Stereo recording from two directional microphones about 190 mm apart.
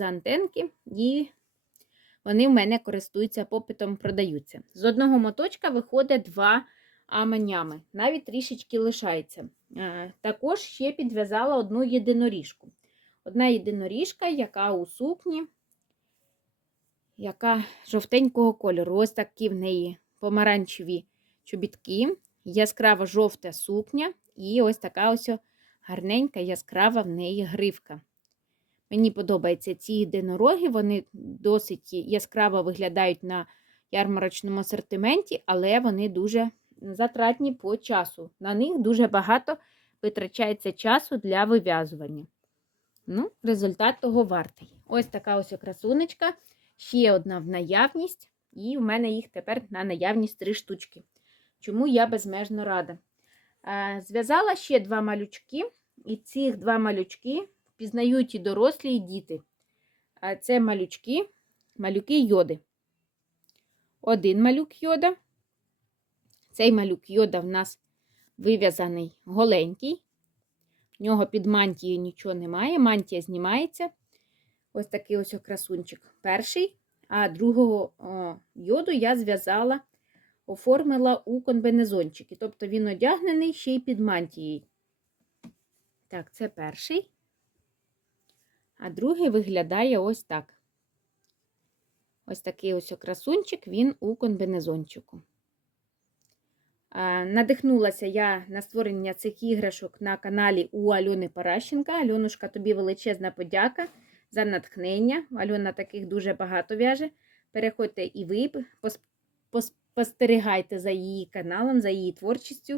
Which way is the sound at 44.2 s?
65° left (ahead or behind).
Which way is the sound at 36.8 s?
25° right (ahead or behind).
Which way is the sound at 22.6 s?
40° right (ahead or behind).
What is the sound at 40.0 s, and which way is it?
A woman's voice, 5° left (ahead or behind).